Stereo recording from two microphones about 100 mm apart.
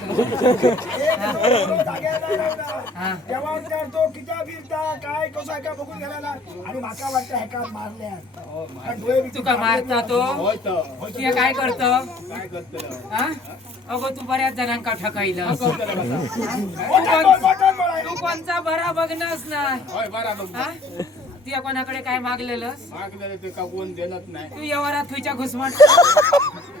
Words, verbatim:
तेव्हा करतो किती फिरता काय कसं आहे का बघून गेला आणि माका वाटतं ह्याका मारल्या तुका मारता तो काय करतो काय करतो अगो तू बऱ्याच जणांका ठकायला तू कोणचा बरा बघणारच नाही ती कोणाकडे काय मागलेलं मागलेलं ते का कोण देणच नाही तू व्यवहारात तुझ्या घुसमट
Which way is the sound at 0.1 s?
30° left (ahead or behind).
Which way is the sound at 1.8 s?
25° left (ahead or behind).